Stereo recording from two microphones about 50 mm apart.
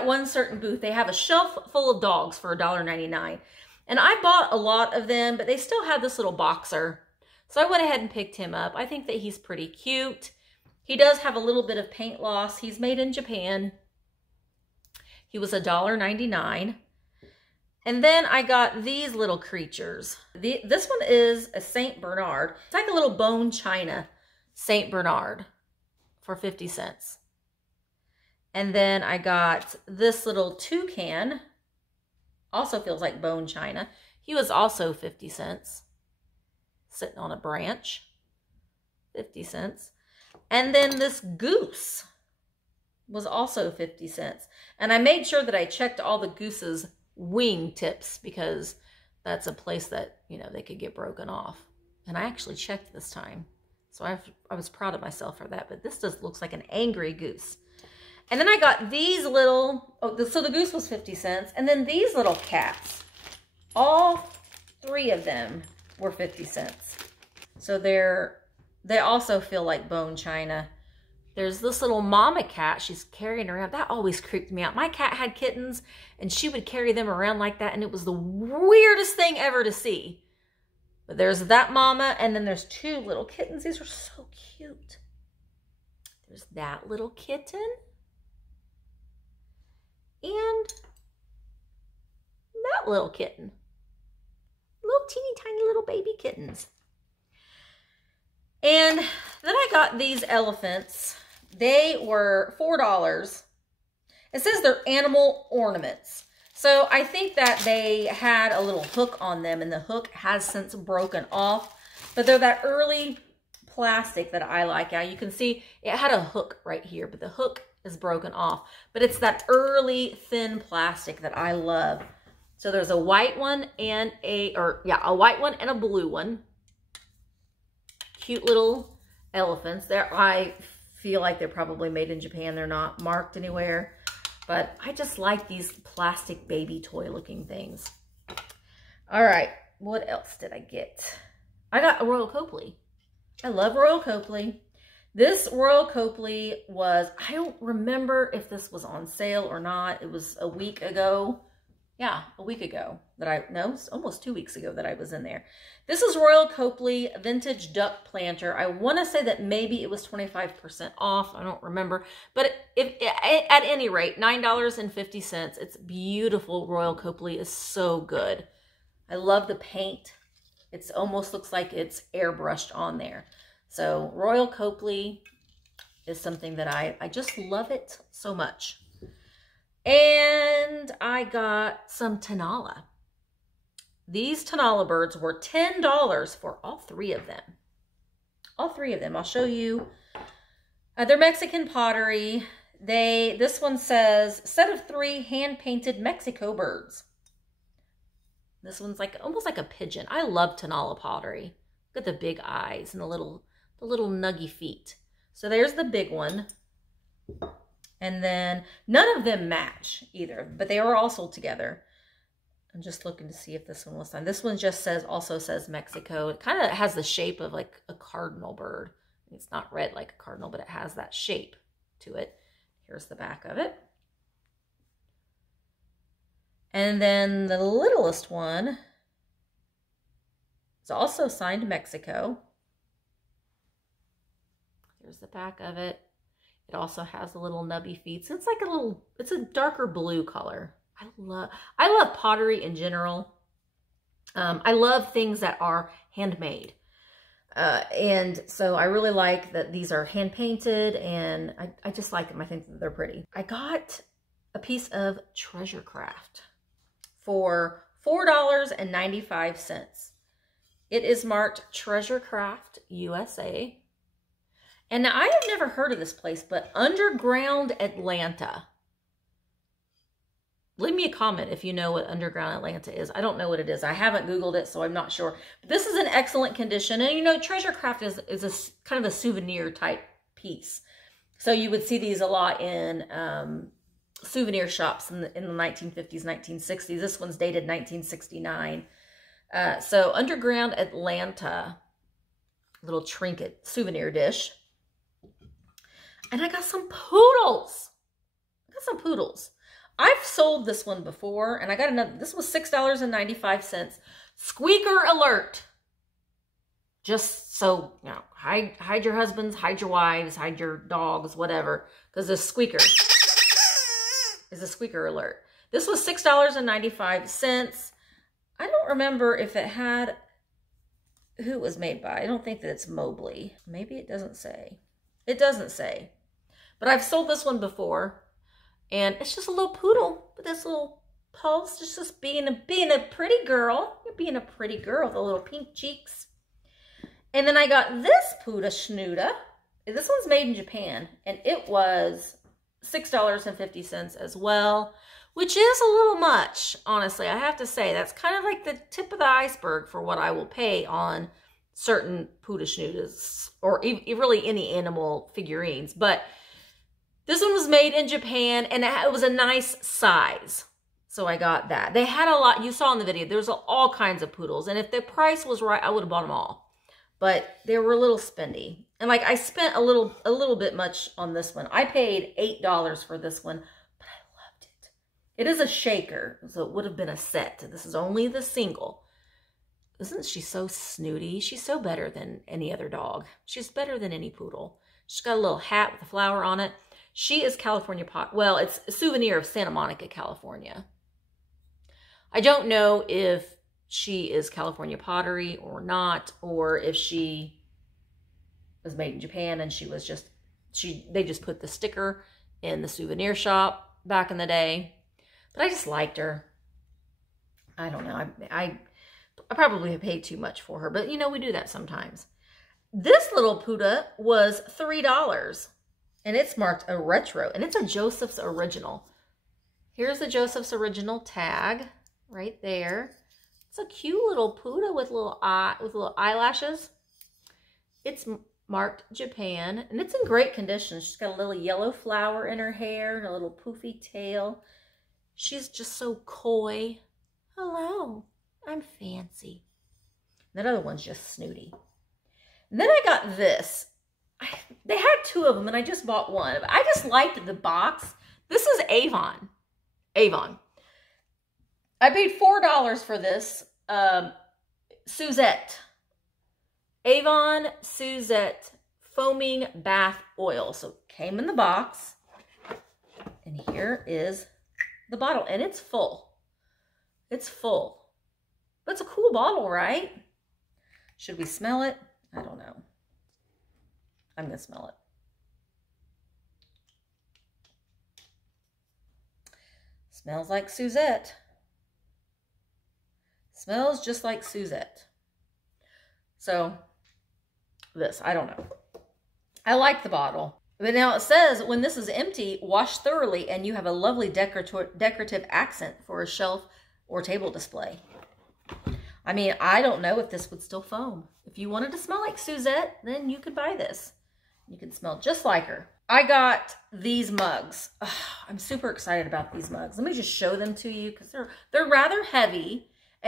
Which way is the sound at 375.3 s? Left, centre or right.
Right.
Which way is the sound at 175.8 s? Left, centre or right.
Centre.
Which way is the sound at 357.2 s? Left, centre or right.
Centre.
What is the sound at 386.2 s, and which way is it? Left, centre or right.
A woman's voice, centre.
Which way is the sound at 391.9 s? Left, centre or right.
Centre.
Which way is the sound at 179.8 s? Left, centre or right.
Centre.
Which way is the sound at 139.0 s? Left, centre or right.
Centre.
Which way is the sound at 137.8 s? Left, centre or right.
Left.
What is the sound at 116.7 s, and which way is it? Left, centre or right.
Speech, centre.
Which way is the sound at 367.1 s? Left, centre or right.
Centre.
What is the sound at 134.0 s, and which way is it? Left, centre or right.
Dishes, right.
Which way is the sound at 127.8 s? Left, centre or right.
Right.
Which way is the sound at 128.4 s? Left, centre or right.
Right.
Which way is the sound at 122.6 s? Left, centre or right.
Right.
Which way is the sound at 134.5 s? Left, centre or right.
Right.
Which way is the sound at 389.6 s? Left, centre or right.
Centre.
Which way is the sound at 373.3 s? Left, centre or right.
Right.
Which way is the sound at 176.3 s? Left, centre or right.
Centre.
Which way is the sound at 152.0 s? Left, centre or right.
Centre.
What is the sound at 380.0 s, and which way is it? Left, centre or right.
Speech, centre.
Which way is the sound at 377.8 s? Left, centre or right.
Centre.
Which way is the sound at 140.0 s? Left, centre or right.
Right.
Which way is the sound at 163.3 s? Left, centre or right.
Centre.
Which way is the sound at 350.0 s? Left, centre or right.
Centre.